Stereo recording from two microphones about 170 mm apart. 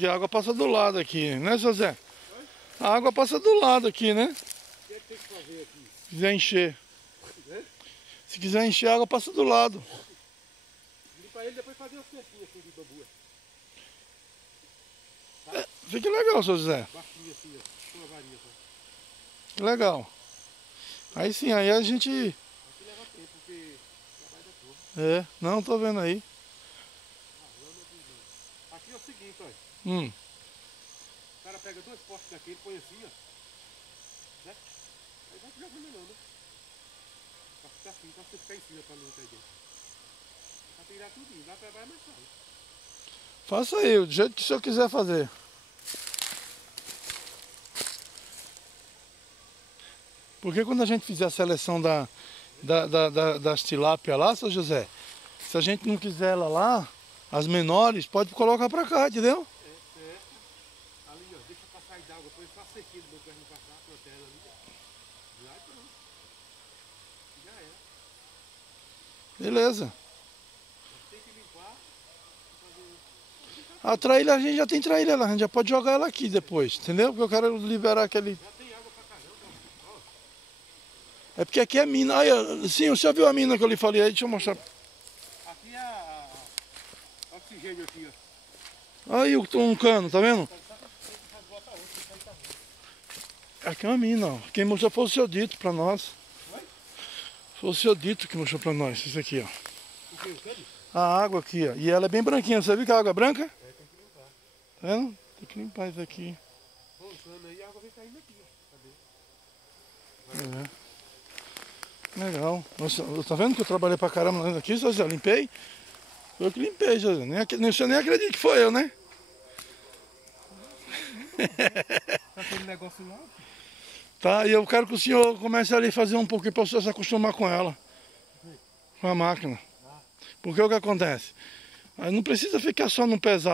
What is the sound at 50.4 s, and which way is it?
Speech, 5° left (ahead or behind).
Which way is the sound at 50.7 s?
25° left (ahead or behind).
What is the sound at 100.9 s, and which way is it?
Speech, 5° left (ahead or behind).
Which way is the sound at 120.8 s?
10° left (ahead or behind).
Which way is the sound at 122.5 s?
10° left (ahead or behind).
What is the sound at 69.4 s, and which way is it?
Speech, 15° left (ahead or behind).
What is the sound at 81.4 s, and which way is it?
Speech, 20° left (ahead or behind).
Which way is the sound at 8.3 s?
15° left (ahead or behind).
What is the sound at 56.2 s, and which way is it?
A man's voice, 25° left (ahead or behind).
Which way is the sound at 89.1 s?
10° left (ahead or behind).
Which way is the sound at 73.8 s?
20° left (ahead or behind).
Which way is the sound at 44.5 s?
20° left (ahead or behind).